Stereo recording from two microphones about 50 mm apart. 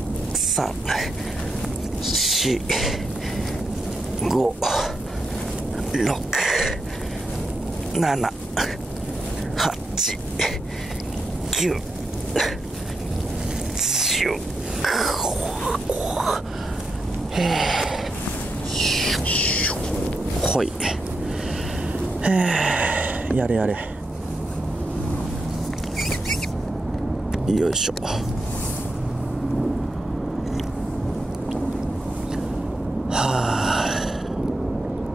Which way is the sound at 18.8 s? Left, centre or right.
Centre.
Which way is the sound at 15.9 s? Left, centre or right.
Centre.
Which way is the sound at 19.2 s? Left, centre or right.
Left.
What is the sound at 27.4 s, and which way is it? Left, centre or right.
Speech, centre.